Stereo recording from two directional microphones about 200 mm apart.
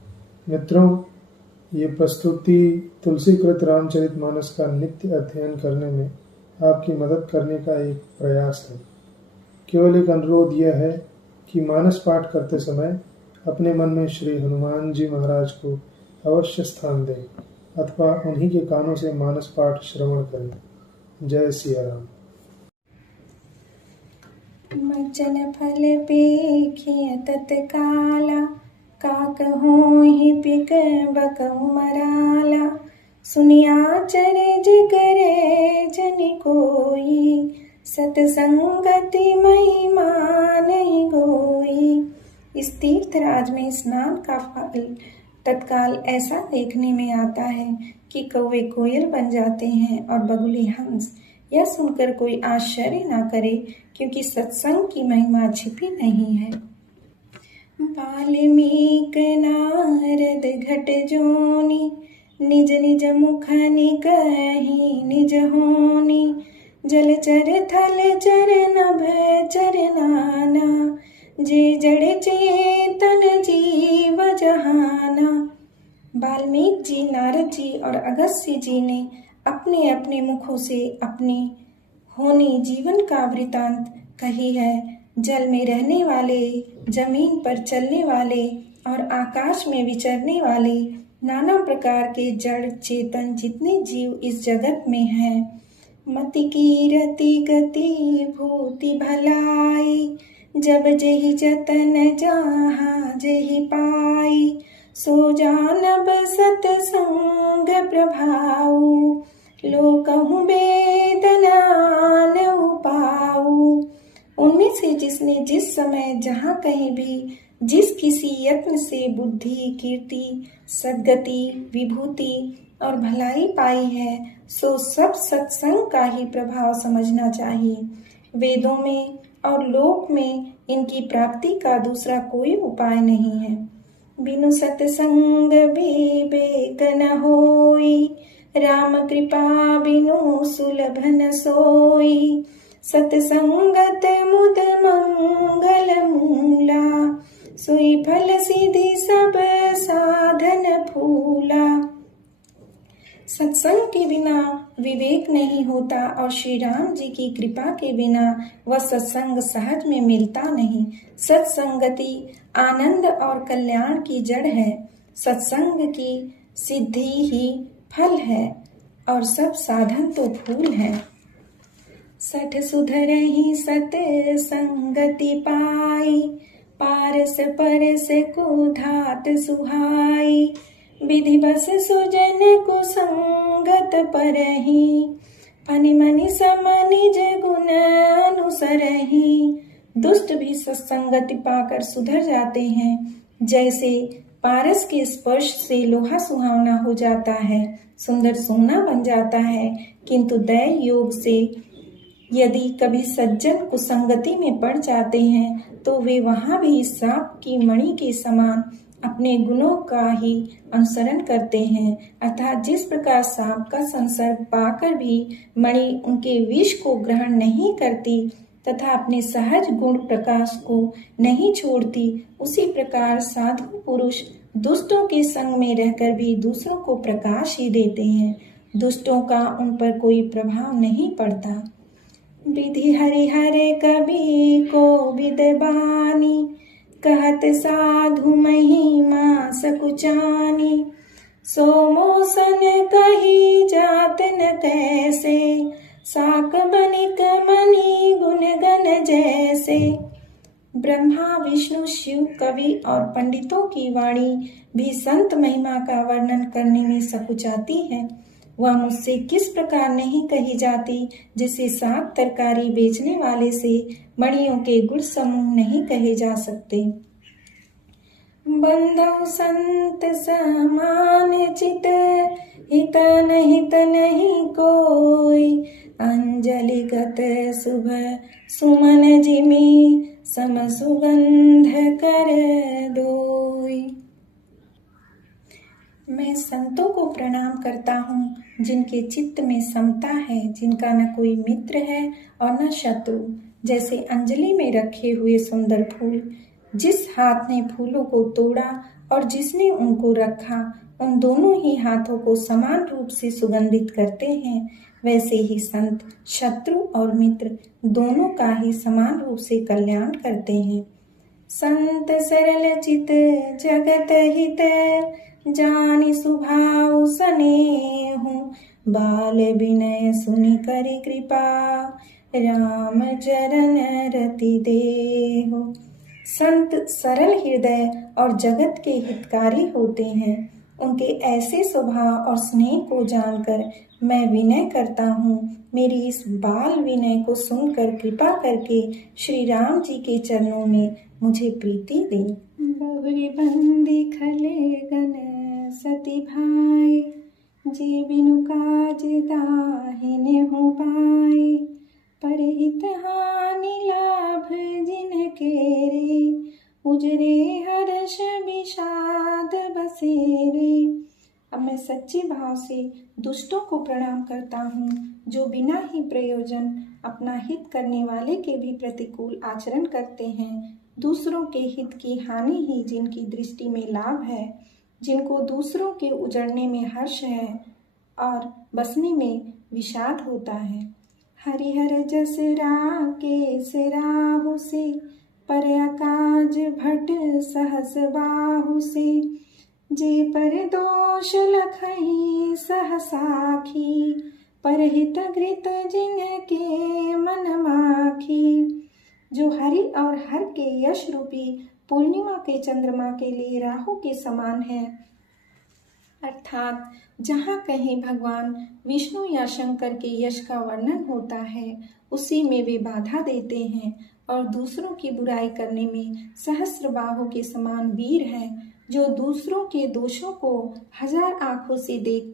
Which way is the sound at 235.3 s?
45° left (ahead or behind).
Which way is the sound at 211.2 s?
50° left (ahead or behind).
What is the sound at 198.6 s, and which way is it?
A woman's voice, 45° left (ahead or behind).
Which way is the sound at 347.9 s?
55° left (ahead or behind).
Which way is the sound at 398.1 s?
55° left (ahead or behind).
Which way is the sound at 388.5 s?
55° left (ahead or behind).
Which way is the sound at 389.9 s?
55° left (ahead or behind).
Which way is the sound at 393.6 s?
55° left (ahead or behind).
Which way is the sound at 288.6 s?
45° left (ahead or behind).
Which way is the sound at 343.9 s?
55° left (ahead or behind).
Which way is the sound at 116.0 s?
45° left (ahead or behind).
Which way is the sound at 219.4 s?
50° left (ahead or behind).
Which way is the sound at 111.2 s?
45° left (ahead or behind).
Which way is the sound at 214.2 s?
45° left (ahead or behind).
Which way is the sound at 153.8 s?
50° left (ahead or behind).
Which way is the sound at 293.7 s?
45° left (ahead or behind).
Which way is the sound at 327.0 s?
45° left (ahead or behind).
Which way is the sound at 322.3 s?
50° left (ahead or behind).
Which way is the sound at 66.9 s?
50° left (ahead or behind).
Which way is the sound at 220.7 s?
40° left (ahead or behind).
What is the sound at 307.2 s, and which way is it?
Music, 45° left (ahead or behind).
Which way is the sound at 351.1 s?
55° left (ahead or behind).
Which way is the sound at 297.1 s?
50° left (ahead or behind).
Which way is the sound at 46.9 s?
50° left (ahead or behind).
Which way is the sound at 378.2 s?
55° left (ahead or behind).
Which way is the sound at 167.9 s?
50° left (ahead or behind).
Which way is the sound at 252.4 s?
45° left (ahead or behind).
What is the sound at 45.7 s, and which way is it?
Female singing, 50° left (ahead or behind).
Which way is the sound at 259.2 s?
50° left (ahead or behind).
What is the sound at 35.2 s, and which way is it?
Female singing, 50° left (ahead or behind).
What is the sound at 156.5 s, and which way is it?
Singing, 50° left (ahead or behind).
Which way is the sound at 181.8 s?
45° left (ahead or behind).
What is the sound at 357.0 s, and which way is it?
A woman's voice, 55° left (ahead or behind).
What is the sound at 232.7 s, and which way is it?
A woman's voice, 45° left (ahead or behind).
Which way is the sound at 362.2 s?
50° left (ahead or behind).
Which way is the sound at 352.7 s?
55° left (ahead or behind).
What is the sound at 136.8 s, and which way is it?
A woman's voice, 50° left (ahead or behind).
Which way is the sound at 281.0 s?
45° left (ahead or behind).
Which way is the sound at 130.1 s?
45° left (ahead or behind).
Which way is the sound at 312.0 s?
45° left (ahead or behind).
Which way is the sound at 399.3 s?
55° left (ahead or behind).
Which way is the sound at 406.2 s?
55° left (ahead or behind).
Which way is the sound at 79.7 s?
50° left (ahead or behind).